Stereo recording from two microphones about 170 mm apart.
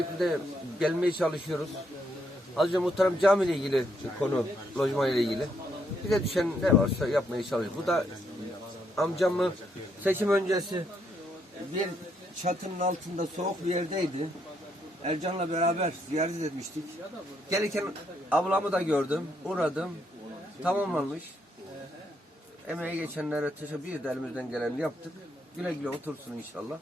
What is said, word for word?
Gelmeye çalışıyoruz. Az önce muhterem cami ile ilgili konu, lojman ile ilgili. Bize düşen ne varsa yapmaya çalışıyoruz. Bu da amcamı seçim öncesi bir çatının altında soğuk bir yerdeydi. Ercan'la beraber ziyaret etmiştik. Gelirken ablamı da gördüm, uğradım. Tamamlanmış. Emeğe geçenlere teşekkür ederim. Elimizden geleni yaptık. Güle güle otursun inşallah.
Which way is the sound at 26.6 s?
5° right (ahead or behind).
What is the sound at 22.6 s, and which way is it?
A man's voice, 10° right (ahead or behind).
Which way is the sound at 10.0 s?
10° right (ahead or behind).